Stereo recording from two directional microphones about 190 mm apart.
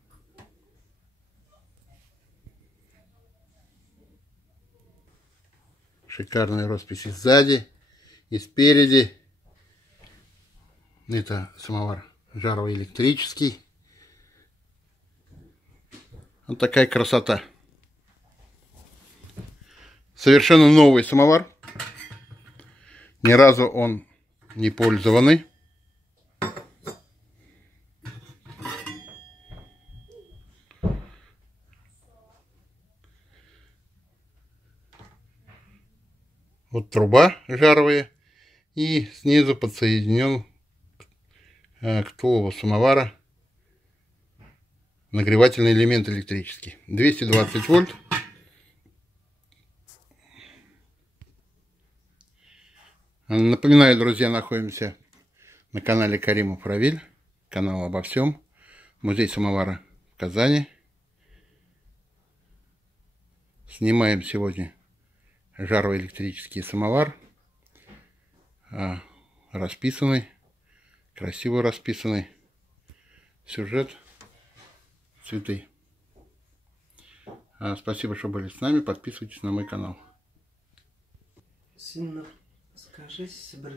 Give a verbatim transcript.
Шикарные росписи сзади и спереди. Это самовар жароэлектрический. Вот такая красота. Совершенно новый самовар. Ни разу он не пользованный. Вот труба жаровая. И снизу подсоединен к тулову самовара нагревательный элемент электрический. двести двадцать вольт. Напоминаю, друзья, находимся на канале Каримов Равиль. Канал обо всем. Музей самовара в Казани. Снимаем сегодня жароэлектрический самовар. Расписанный. Красиво расписанный сюжет. Цветы. Спасибо, что были с нами. Подписывайтесь на мой канал. Сильно скажи,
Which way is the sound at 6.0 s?
15° left (ahead or behind).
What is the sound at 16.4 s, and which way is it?
Speech, 5° left (ahead or behind).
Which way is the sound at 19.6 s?
Centre (ahead or behind).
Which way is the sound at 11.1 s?
20° left (ahead or behind).